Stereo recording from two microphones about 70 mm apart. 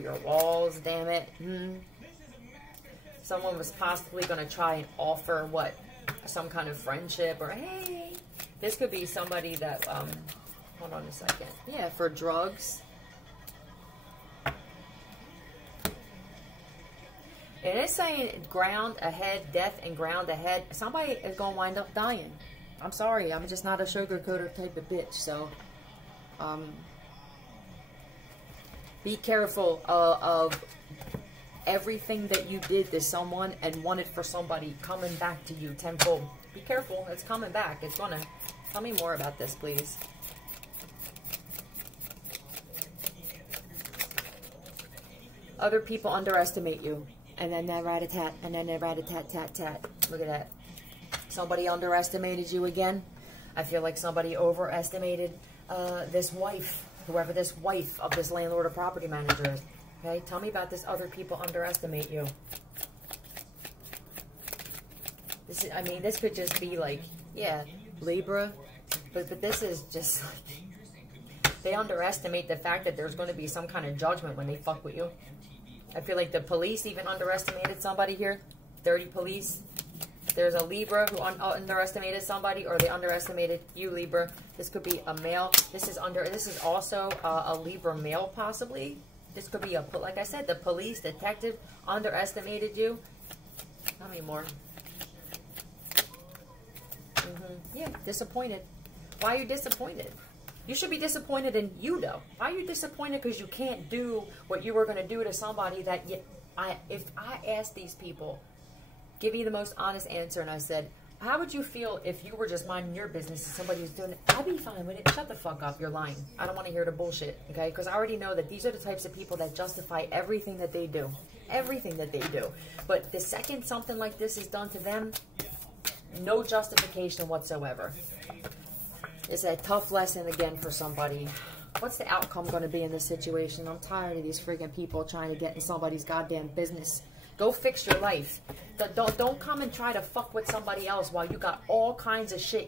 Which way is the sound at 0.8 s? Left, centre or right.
Right.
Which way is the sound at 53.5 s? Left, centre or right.
Right.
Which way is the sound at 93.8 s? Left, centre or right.
Right.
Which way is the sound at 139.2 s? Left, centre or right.
Right.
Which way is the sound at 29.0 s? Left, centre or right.
Right.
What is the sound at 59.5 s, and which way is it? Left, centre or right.
Speech, right.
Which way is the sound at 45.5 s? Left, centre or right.
Right.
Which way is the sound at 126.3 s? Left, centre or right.
Right.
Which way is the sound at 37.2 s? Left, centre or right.
Right.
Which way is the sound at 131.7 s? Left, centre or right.
Right.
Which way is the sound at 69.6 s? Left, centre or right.
Right.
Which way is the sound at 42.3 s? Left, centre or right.
Right.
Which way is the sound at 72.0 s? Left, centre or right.
Right.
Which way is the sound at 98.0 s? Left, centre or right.
Right.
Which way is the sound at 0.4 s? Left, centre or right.
Right.